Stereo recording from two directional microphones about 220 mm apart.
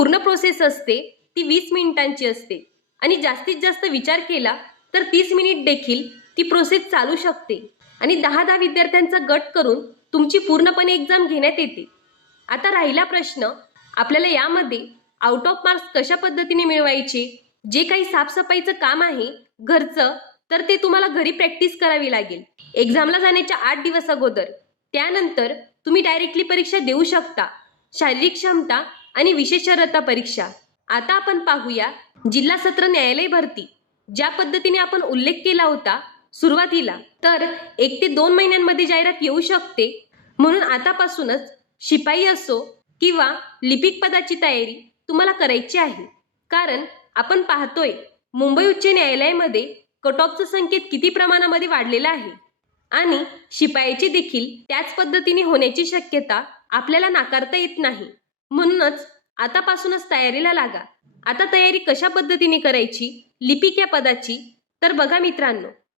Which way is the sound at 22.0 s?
45° left (ahead or behind).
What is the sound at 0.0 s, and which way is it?
A woman's voice, 45° left (ahead or behind).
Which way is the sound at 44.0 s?
45° left (ahead or behind).